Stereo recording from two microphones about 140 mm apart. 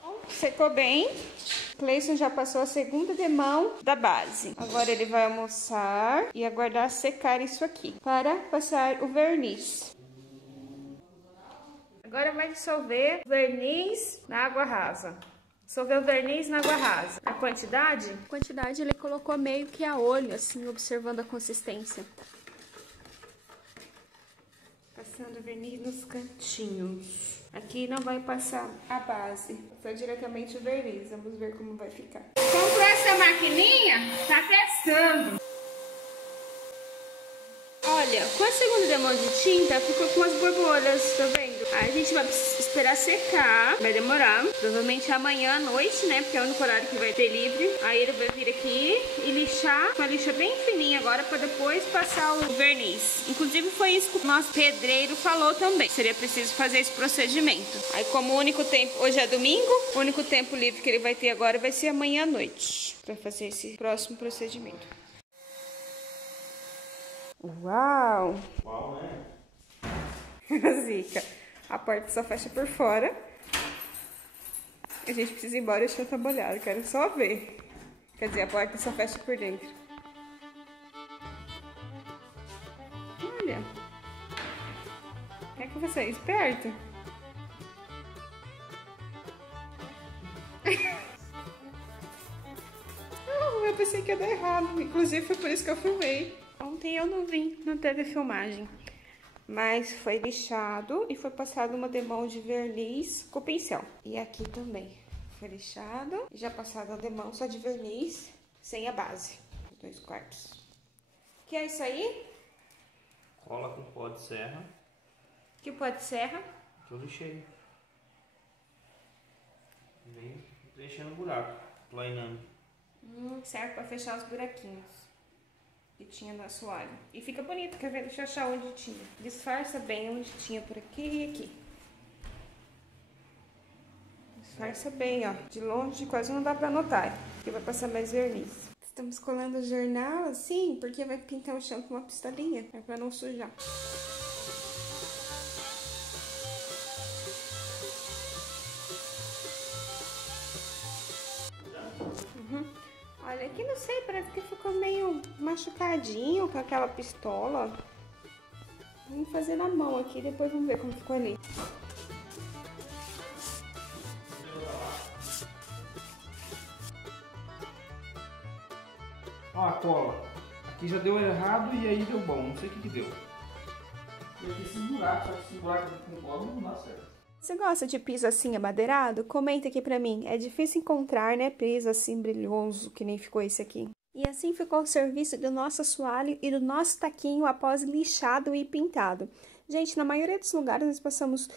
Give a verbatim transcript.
Secou bem. Cleison já passou a segunda demão da base. Agora ele vai almoçar e aguardar secar isso aqui para passar o verniz. Agora vai dissolver verniz na água rasa. Dissolver o verniz na água rasa. A quantidade? A quantidade ele colocou meio que a olho, assim, observando a consistência. Passando verniz nos cantinhos. Aqui não vai passar a base, só diretamente o verniz. Vamos ver como vai ficar. Comprou essa maquininha? Tá testando. Olha, com a segunda demão de tinta, ficou com as borbolhas, tá vendo? Aí a gente vai esperar secar, vai demorar. Provavelmente amanhã à noite, né? Porque é o único horário que vai ter livre. Aí ele vai vir aqui e lixar, com a lixa bem fininha agora, pra depois passar o verniz. Inclusive foi isso que o nosso pedreiro falou também. Seria preciso fazer esse procedimento. Aí como o único tempo, hoje é domingo, o único tempo livre que ele vai ter agora vai ser amanhã à noite. Pra fazer esse próximo procedimento. Uau! Uau, né? Zica. A porta só fecha por fora. A gente precisa ir embora e o chão tá molhado. Quero só ver. Quer dizer, a porta só fecha por dentro. Olha. É que você é esperto. Oh, eu pensei que ia dar errado. Inclusive foi por isso que eu filmei. Ontem eu não vim, não teve filmagem. Mas foi lixado e foi passado uma demão de verniz com pincel. E aqui também foi lixado e já passado a demão só de verniz, sem a base. Dois quartos. Que é isso aí? Cola com pó de serra. Que pó de serra? Que eu lixei. Vem preenchendo o buraco, planeando. Hum, serve pra fechar os buraquinhos que tinha no assoalho. E fica bonito, quer ver? Deixa eu achar onde tinha. Disfarça bem onde tinha por aqui e aqui. Disfarça bem, ó. De longe quase não dá pra notar. Aqui vai passar mais verniz. Estamos colando o jornal assim, porque vai pintar o chão com uma pistolinha. É pra não sujar. Uhum. Olha, aqui não sei, parece que ficou meio machucadinho com aquela pistola. Vamos fazer na mão aqui, depois vamos ver como ficou ali. Ó a cola. Aqui já deu errado e aí deu bom, não sei o que que deu. E aqui esses buracos, só que esses buracos com cola não dá certo. Você gosta de piso assim amadeirado? Comenta aqui pra mim. É difícil encontrar, né? Piso assim brilhoso, que nem ficou esse aqui. E assim ficou o serviço do nosso assoalho e do nosso taquinho após lixado e pintado. Gente, na maioria dos lugares nós passamos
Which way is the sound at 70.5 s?
15° left (ahead or behind).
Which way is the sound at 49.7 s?
20° left (ahead or behind).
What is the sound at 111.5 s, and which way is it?
A woman's voice, 5° left (ahead or behind).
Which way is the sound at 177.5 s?
10° right (ahead or behind).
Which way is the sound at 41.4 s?
15° left (ahead or behind).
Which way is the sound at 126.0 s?
5° left (ahead or behind).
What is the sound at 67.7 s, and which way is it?
Speech, 20° left (ahead or behind).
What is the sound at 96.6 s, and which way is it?
Speech, 10° left (ahead or behind).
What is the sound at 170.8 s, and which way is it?
Speech, 90° left.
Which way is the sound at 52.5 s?
5° right (ahead or behind).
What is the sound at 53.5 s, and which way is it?
Hair dryer, 10° right (ahead or behind).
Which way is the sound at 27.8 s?
Centre (ahead or behind).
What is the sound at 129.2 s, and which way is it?
A woman's voice, 5° right (ahead or behind).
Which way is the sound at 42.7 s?
25° left (ahead or behind).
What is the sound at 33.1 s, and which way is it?
Speech, 20° left (ahead or behind).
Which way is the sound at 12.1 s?
20° left (ahead or behind).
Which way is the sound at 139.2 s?
20° right (ahead or behind).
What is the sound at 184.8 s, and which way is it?
Speech, 5° right (ahead or behind).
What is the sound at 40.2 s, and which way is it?
Speech, 15° left (ahead or behind).